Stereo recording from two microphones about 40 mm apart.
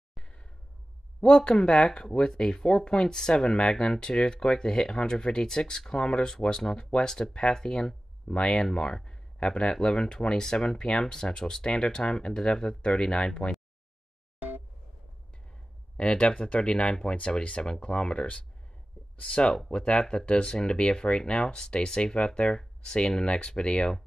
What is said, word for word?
Welcome back with a four point seven magnitude earthquake that hit one hundred fifty-six kilometers west-northwest of Pathian, Myanmar. Happened at eleven twenty-seven p m Central Standard Time at a depth of thirty-nine point and a depth of thirty-nine point seven seven kilometers. So, with that, that does seem to be it for right now. Stay safe out there. See you in the next video.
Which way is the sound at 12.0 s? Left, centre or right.
Centre.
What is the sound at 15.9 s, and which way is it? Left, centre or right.
Speech, left.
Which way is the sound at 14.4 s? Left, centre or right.
Right.